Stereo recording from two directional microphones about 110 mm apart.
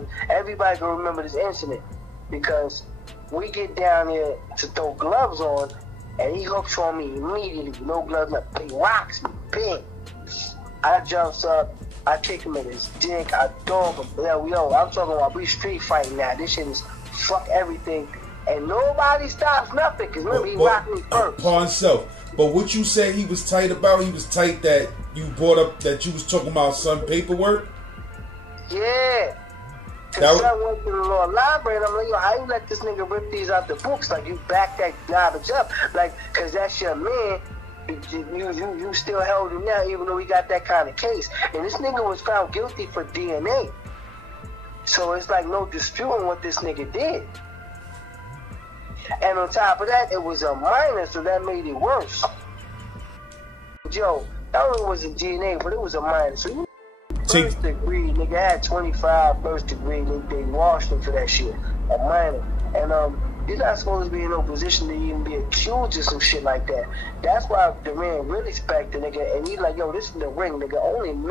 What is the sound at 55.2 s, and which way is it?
Speech, 20° right (ahead or behind).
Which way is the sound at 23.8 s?
55° right (ahead or behind).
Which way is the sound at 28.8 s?
20° right (ahead or behind).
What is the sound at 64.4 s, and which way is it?
A man's voice, 15° left (ahead or behind).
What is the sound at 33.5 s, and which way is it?
Speech, 25° right (ahead or behind).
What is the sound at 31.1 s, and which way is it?
Speech, 20° right (ahead or behind).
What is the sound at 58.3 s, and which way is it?
Speech, 20° right (ahead or behind).